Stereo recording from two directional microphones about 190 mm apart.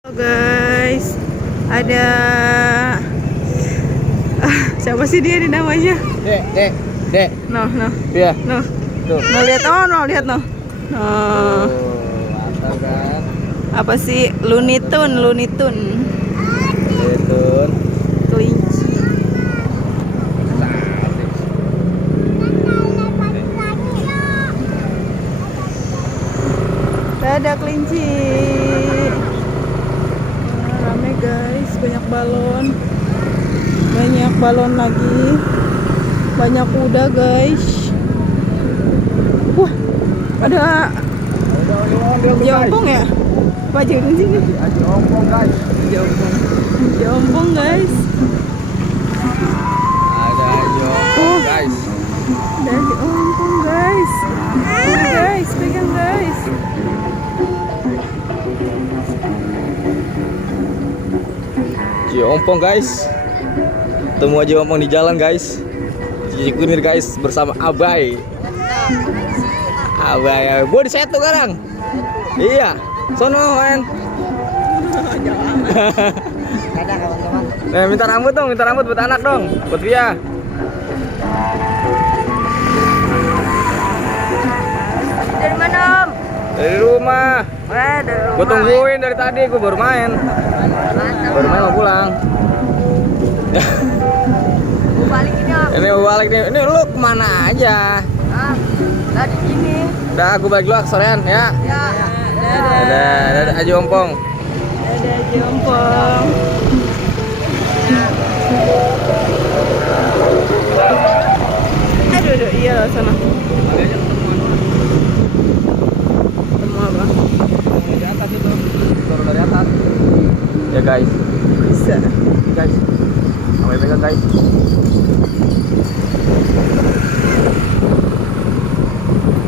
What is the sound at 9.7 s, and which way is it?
Speech, 15° right (ahead or behind).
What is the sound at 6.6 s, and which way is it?
Speech, 50° left (ahead or behind).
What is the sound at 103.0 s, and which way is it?
Speech, 5° left (ahead or behind).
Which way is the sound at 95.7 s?
25° left (ahead or behind).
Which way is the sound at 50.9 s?
30° right (ahead or behind).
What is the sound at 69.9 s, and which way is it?
Speech, 35° left (ahead or behind).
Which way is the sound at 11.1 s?
30° right (ahead or behind).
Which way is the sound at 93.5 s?
35° left (ahead or behind).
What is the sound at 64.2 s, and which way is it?
Speech, 35° left (ahead or behind).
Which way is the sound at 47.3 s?
25° right (ahead or behind).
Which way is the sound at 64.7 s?
35° left (ahead or behind).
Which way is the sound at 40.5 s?
10° left (ahead or behind).